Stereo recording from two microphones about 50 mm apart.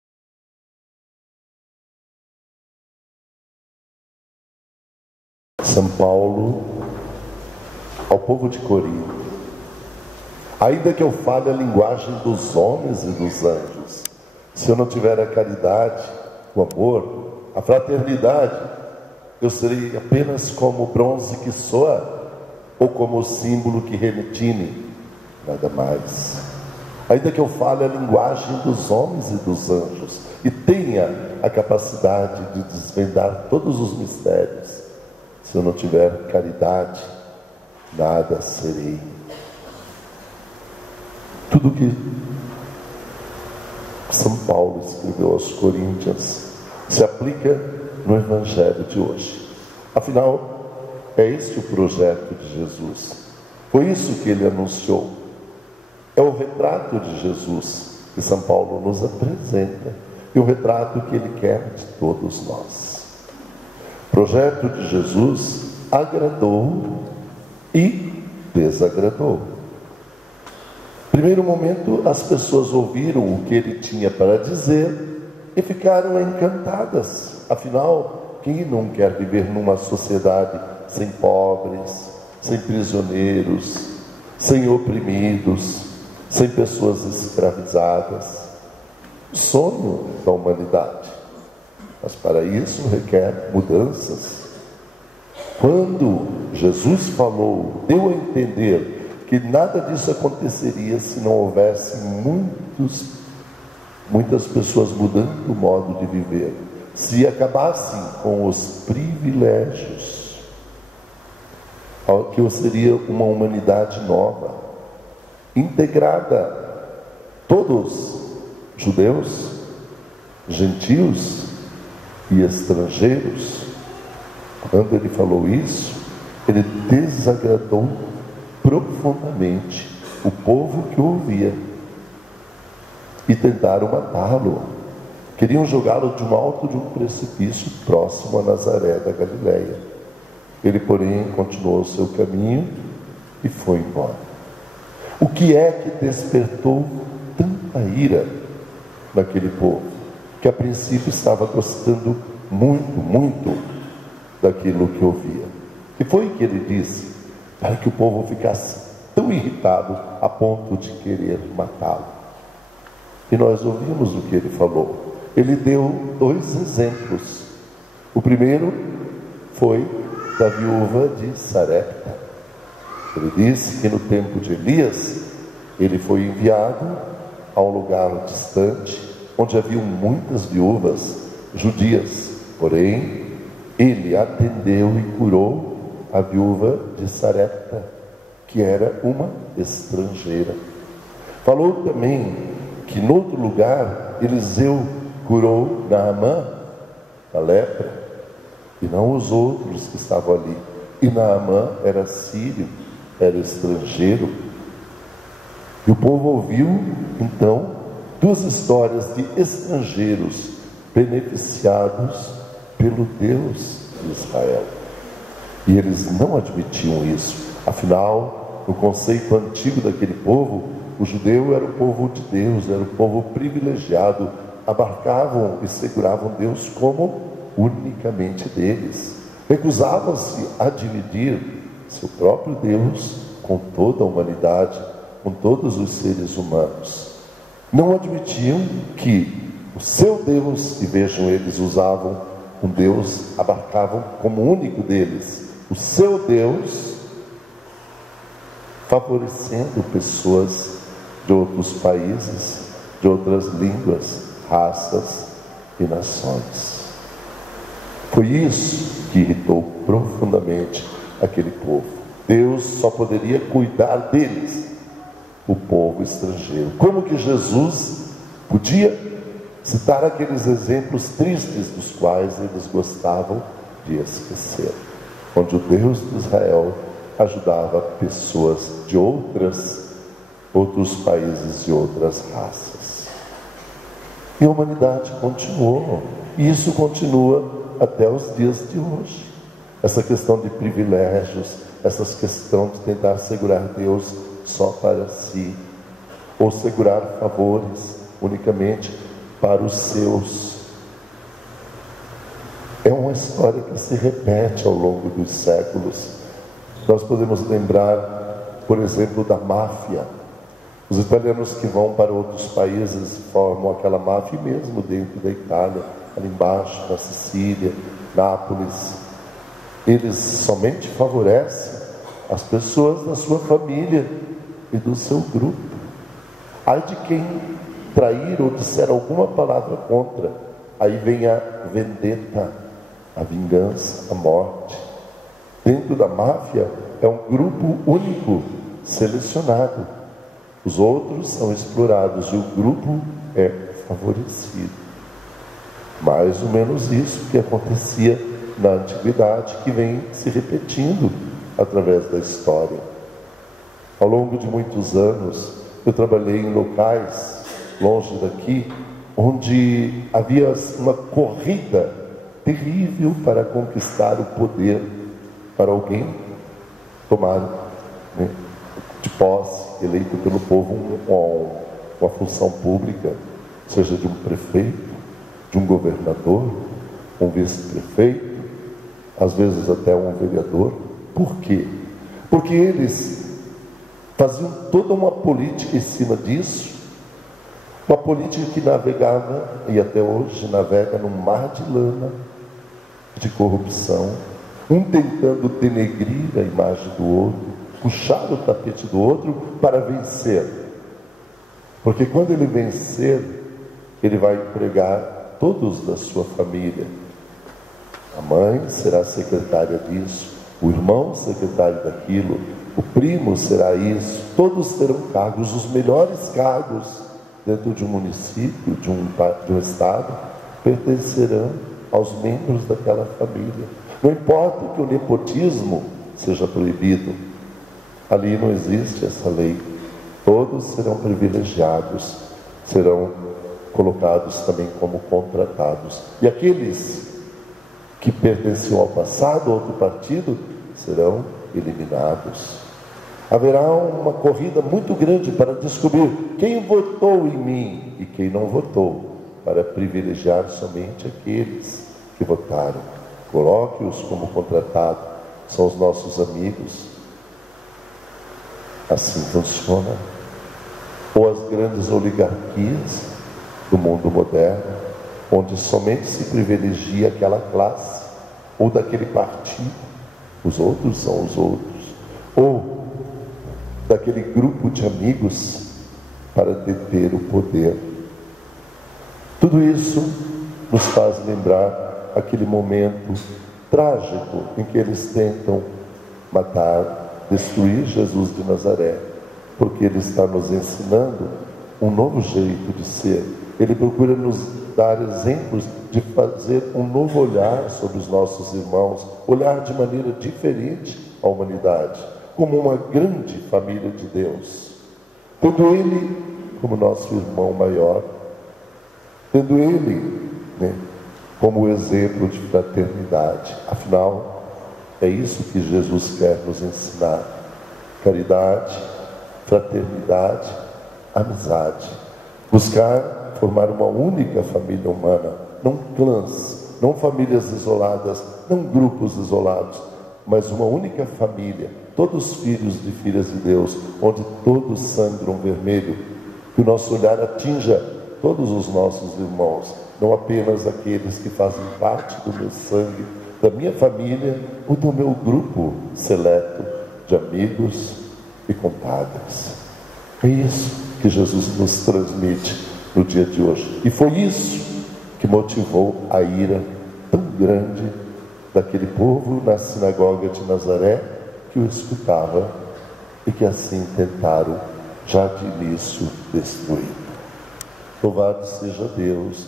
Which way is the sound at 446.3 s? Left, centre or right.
Right.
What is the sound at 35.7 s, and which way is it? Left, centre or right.
A man's voice, right.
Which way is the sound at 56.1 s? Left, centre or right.
Right.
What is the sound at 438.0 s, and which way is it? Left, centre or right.
A man's voice, right.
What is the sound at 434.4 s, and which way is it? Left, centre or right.
A man's voice, right.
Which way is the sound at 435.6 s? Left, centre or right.
Right.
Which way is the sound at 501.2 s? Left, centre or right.
Right.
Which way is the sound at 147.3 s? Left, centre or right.
Right.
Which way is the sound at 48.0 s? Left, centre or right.
Right.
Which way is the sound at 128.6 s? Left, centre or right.
Right.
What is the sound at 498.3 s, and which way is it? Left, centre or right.
Speech, right.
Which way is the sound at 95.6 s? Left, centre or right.
Right.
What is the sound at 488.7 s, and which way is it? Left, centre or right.
Speech, right.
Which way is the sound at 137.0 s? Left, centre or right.
Right.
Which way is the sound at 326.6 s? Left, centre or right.
Right.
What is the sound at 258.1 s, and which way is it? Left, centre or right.
A man's voice, right.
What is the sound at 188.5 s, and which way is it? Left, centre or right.
A man's voice, right.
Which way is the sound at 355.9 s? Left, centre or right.
Right.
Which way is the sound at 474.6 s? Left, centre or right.
Right.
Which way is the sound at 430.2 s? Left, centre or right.
Right.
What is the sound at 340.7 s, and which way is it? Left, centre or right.
A man's voice, right.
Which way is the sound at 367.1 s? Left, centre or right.
Right.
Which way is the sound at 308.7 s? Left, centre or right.
Right.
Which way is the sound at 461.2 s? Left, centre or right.
Right.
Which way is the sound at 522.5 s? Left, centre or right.
Right.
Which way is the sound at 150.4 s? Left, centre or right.
Right.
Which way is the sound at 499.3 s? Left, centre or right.
Right.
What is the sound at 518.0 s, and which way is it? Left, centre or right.
A man's voice, right.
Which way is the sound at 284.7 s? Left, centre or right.
Right.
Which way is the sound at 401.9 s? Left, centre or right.
Right.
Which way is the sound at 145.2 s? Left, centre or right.
Right.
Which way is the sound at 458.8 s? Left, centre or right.
Right.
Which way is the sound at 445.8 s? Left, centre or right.
Right.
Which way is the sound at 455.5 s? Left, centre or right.
Right.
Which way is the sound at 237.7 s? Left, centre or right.
Right.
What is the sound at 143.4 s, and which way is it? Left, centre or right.
Speech, right.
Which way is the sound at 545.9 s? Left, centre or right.
Right.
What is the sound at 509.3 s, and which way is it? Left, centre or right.
A man's voice, right.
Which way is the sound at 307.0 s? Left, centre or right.
Right.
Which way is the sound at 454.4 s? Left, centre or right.
Right.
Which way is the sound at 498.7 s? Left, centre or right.
Right.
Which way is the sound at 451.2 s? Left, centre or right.
Right.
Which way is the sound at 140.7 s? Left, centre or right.
Right.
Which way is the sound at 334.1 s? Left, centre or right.
Right.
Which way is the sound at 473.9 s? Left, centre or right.
Right.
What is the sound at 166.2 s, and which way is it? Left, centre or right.
A man's voice, right.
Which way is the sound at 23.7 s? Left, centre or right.
Right.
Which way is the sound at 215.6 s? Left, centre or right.
Right.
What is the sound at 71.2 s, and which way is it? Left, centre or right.
A man's voice, right.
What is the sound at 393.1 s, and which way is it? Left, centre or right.
A man's voice, right.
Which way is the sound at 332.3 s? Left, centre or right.
Right.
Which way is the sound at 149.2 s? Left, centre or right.
Right.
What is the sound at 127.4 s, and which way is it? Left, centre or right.
A man's voice, right.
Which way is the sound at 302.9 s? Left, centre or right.
Right.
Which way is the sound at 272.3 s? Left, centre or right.
Right.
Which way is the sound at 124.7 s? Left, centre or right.
Right.